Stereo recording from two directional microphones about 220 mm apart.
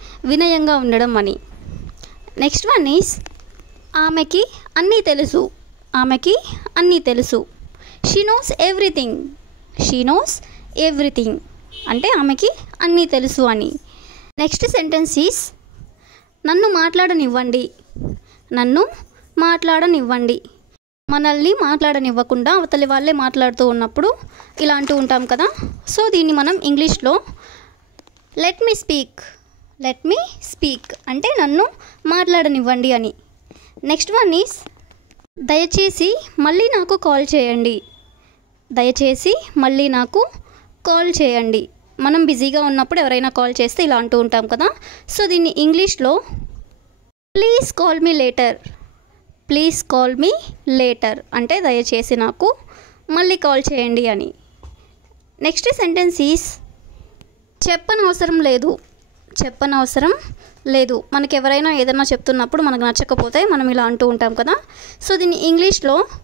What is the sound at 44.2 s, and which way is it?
A woman's voice, 45° right (ahead or behind).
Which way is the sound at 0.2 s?
45° right (ahead or behind).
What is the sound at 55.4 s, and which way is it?
A woman's voice, 45° right (ahead or behind).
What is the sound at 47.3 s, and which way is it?
A woman's voice, 45° right (ahead or behind).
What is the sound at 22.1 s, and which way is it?
A woman's voice, 40° right (ahead or behind).